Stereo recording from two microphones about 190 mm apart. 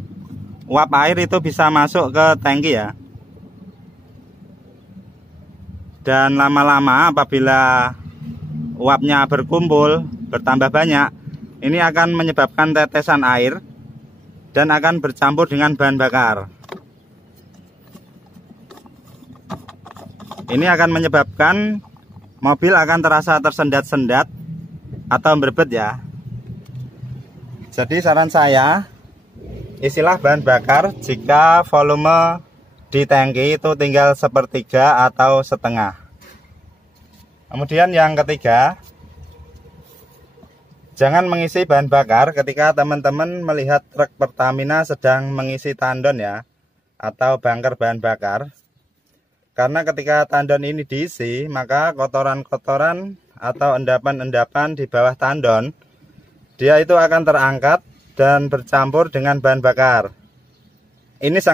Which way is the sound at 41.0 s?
5° right (ahead or behind).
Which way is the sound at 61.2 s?
10° right (ahead or behind).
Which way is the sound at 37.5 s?
5° right (ahead or behind).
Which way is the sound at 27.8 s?
20° right (ahead or behind).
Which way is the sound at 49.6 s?
10° right (ahead or behind).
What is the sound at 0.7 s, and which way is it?
Speech, 10° right (ahead or behind).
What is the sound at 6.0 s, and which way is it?
Speech, 10° right (ahead or behind).